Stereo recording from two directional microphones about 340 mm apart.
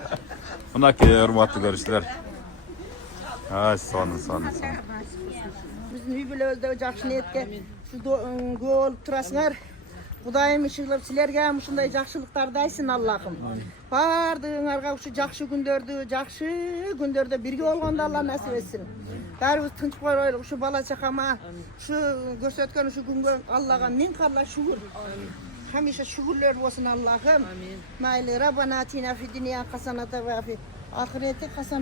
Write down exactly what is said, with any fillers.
Мынакей урматтуу көрүүчүлөр. Ай, соны, соны, соны. Биздин үй бүлөбүздө жакшы ниетке көп болуп турасыңар. Кудайым ишиңип силерге ушундай жакшылыктарды айсын Аллахым. Бардыгыңарга ушу жакшы күндөрдү, жакшы күндөрдө бирге болгонду Алла насип этсин. Баарыбыз тынч болойлу, ушу бала чакама, ушу көрсөткөн ушу күнгө Аллага миң карла шүгүр. Хамиша шүгүрлөр болсун Аллахым. Майли Раббана атина фид дунья хасаната ва фи ахирати хасаната.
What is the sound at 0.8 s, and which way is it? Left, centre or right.
Speech, centre.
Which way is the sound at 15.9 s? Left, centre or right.
Centre.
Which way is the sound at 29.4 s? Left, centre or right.
Centre.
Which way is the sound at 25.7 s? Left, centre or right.
Right.